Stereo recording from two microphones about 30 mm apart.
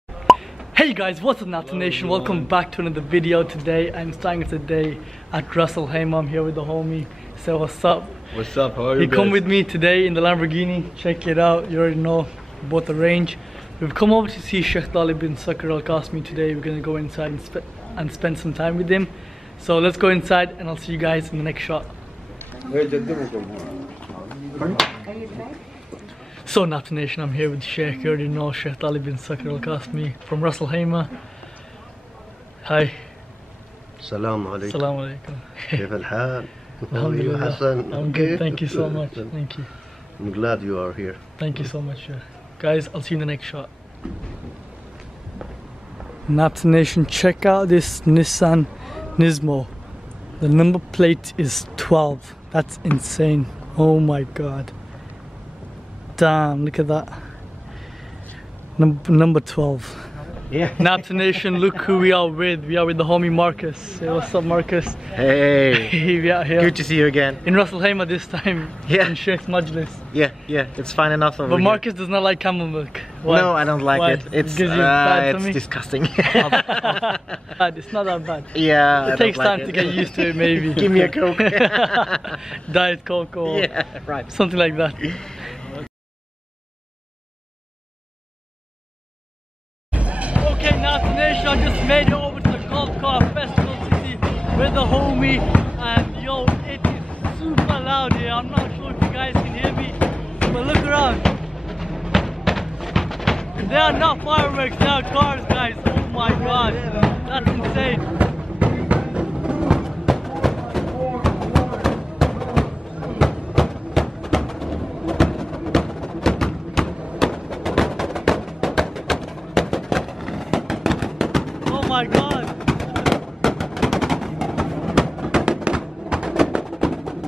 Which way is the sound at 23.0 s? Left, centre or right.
Centre.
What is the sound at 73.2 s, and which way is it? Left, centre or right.
A man's voice, left.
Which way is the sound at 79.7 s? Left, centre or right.
Centre.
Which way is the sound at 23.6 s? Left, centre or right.
Left.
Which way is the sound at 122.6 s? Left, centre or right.
Centre.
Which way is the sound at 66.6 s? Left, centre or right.
Centre.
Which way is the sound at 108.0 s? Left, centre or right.
Right.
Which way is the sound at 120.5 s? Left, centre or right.
Centre.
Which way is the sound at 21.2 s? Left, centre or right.
Centre.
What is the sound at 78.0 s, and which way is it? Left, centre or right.
A man's voice, left.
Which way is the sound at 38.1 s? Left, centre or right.
Centre.